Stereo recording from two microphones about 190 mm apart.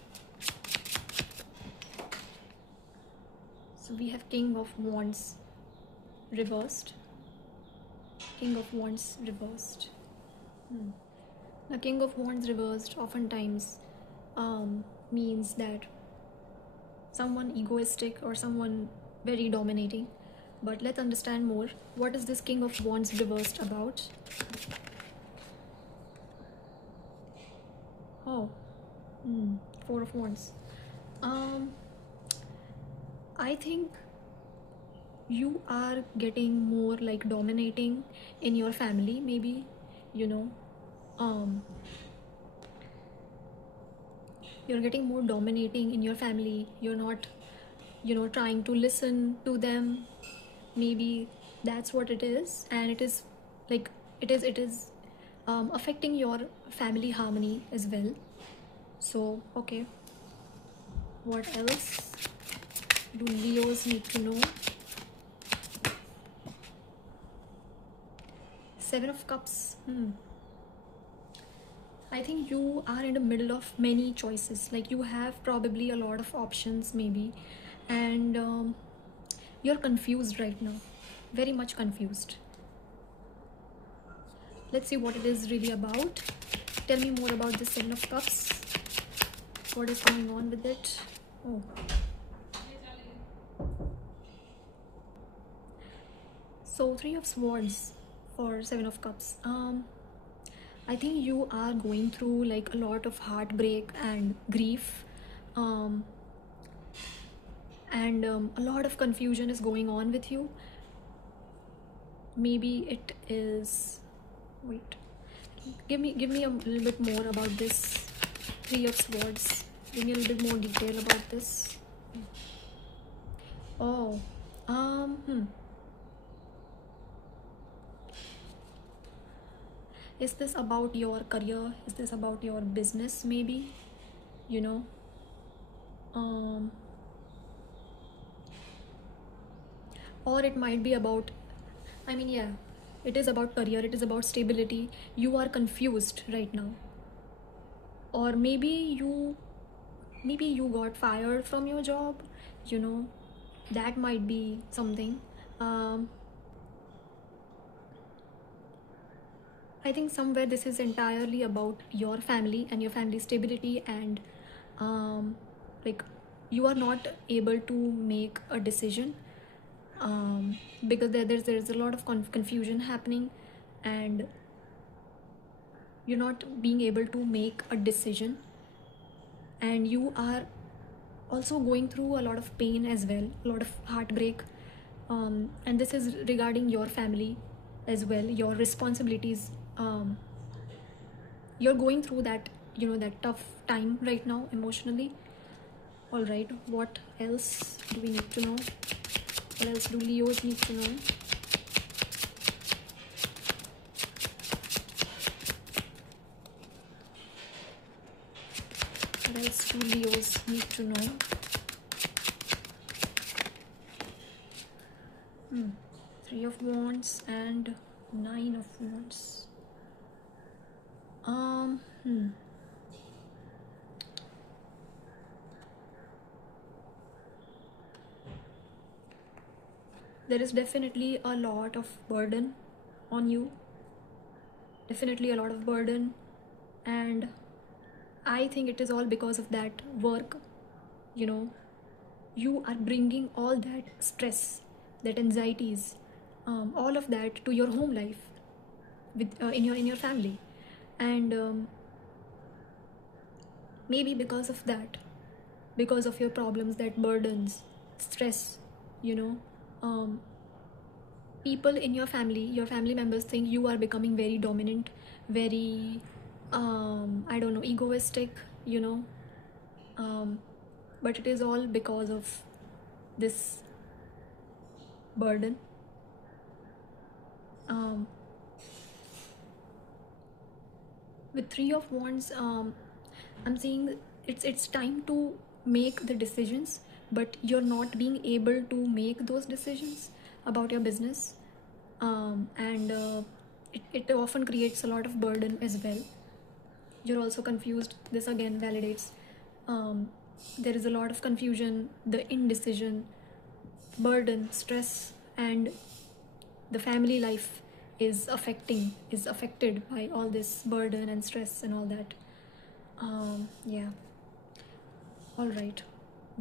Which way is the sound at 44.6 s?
55° left (ahead or behind).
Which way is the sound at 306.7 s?
60° left (ahead or behind).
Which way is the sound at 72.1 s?
55° left (ahead or behind).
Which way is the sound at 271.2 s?
60° left (ahead or behind).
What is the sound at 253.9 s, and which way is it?
A woman's voice, 55° left (ahead or behind).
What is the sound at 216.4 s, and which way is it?
Speech, 60° left (ahead or behind).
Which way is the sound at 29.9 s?
55° left (ahead or behind).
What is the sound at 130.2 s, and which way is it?
A woman's voice, 60° left (ahead or behind).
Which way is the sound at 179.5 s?
55° left (ahead or behind).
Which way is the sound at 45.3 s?
55° left (ahead or behind).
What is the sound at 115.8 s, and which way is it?
A woman's voice, 55° left (ahead or behind).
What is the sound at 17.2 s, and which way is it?
A woman's voice, 60° left (ahead or behind).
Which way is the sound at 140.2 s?
55° left (ahead or behind).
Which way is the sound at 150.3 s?
60° left (ahead or behind).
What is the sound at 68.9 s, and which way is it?
A woman's voice, 55° left (ahead or behind).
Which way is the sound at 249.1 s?
60° left (ahead or behind).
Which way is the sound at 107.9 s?
55° left (ahead or behind).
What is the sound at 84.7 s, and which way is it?
Speech, 55° left (ahead or behind).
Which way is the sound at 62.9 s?
Centre (ahead or behind).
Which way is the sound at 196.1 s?
55° left (ahead or behind).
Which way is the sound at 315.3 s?
55° left (ahead or behind).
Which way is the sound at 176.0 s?
55° left (ahead or behind).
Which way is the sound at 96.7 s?
60° left (ahead or behind).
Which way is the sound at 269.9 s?
60° left (ahead or behind).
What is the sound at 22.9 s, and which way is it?
A woman's voice, 55° left (ahead or behind).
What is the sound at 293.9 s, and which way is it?
A woman's voice, 60° left (ahead or behind).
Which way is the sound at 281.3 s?
60° left (ahead or behind).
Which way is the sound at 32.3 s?
55° left (ahead or behind).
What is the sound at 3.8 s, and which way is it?
A woman's voice, 55° left (ahead or behind).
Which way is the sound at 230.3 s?
60° left (ahead or behind).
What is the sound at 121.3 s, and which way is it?
A woman's voice, 55° left (ahead or behind).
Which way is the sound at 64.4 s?
10° left (ahead or behind).